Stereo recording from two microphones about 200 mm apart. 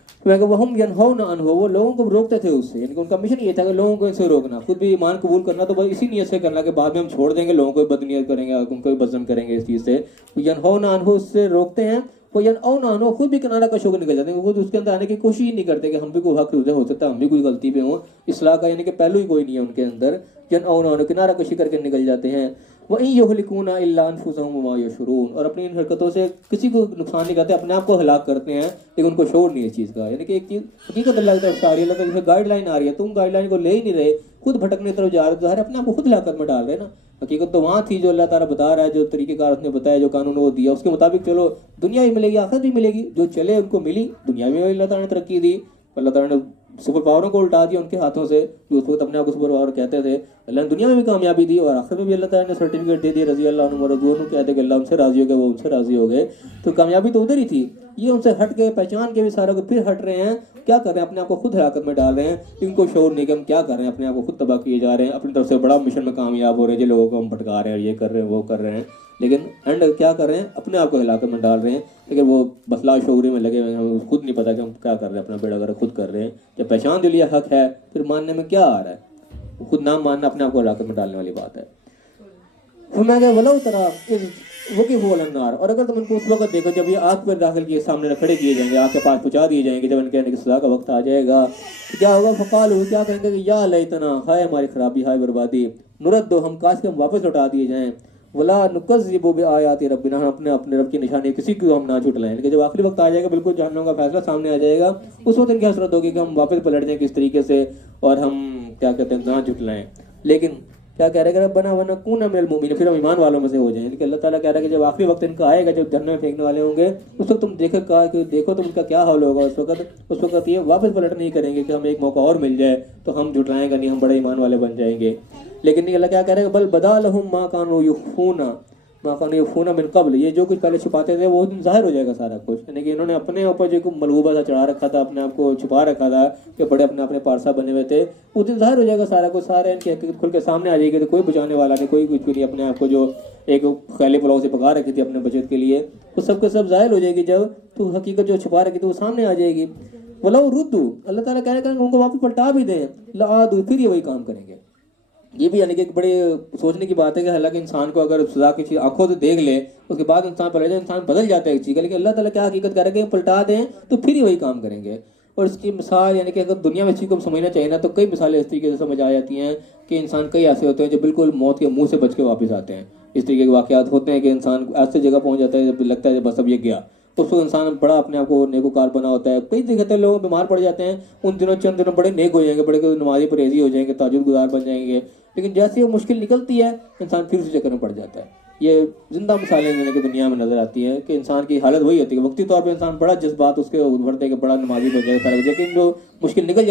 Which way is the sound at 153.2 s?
35° left (ahead or behind).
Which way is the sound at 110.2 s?
40° left (ahead or behind).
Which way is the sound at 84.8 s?
35° left (ahead or behind).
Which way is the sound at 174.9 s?
35° left (ahead or behind).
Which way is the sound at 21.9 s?
40° left (ahead or behind).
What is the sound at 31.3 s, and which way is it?
Speech, 20° left (ahead or behind).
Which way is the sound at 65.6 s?
35° left (ahead or behind).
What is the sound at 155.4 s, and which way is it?
Speech, 35° left (ahead or behind).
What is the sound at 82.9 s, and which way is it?
Speech, 35° left (ahead or behind).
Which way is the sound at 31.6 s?
40° left (ahead or behind).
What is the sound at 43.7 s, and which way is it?
Speech, 35° left (ahead or behind).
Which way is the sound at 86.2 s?
35° left (ahead or behind).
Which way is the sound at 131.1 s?
35° left (ahead or behind).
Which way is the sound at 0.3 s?
40° left (ahead or behind).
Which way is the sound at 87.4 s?
40° left (ahead or behind).